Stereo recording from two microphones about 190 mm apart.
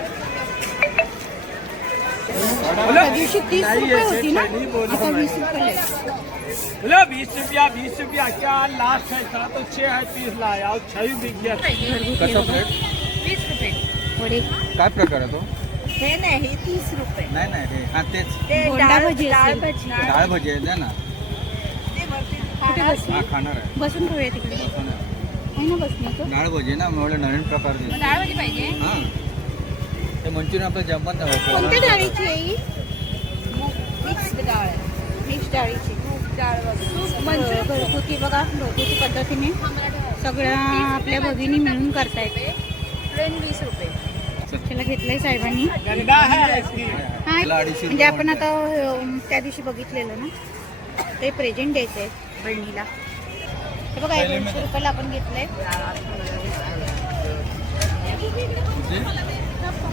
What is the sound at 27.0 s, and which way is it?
Speech, 55° right (ahead or behind).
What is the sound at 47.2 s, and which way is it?
Speech, 5° right (ahead or behind).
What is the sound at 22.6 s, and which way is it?
Speech, 45° right (ahead or behind).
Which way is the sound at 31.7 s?
10° left (ahead or behind).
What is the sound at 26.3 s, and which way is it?
Speech, 65° right (ahead or behind).